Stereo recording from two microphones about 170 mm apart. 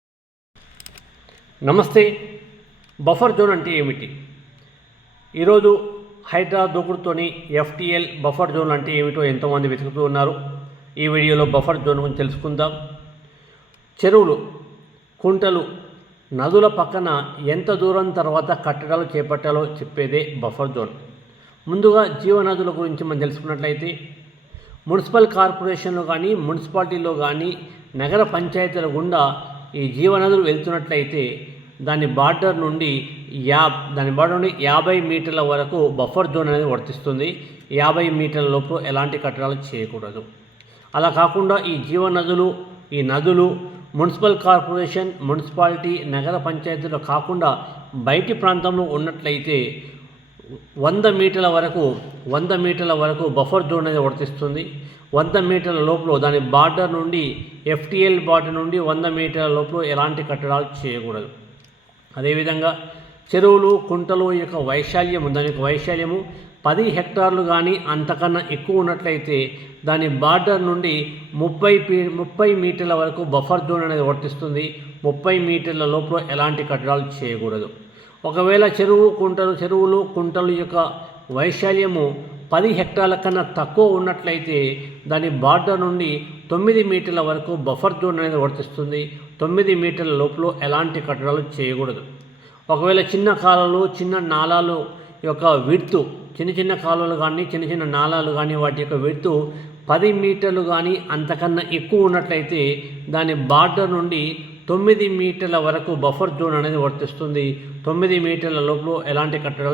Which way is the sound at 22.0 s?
30° right (ahead or behind).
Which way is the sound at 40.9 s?
25° right (ahead or behind).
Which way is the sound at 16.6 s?
25° right (ahead or behind).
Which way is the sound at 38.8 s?
25° right (ahead or behind).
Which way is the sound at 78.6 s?
30° right (ahead or behind).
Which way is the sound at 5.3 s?
25° right (ahead or behind).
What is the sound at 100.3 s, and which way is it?
A man's voice, 25° right (ahead or behind).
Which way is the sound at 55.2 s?
25° right (ahead or behind).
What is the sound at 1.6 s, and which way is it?
A man's voice, 25° right (ahead or behind).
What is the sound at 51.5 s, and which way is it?
A man's voice, 25° right (ahead or behind).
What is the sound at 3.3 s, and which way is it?
A man's voice, 20° right (ahead or behind).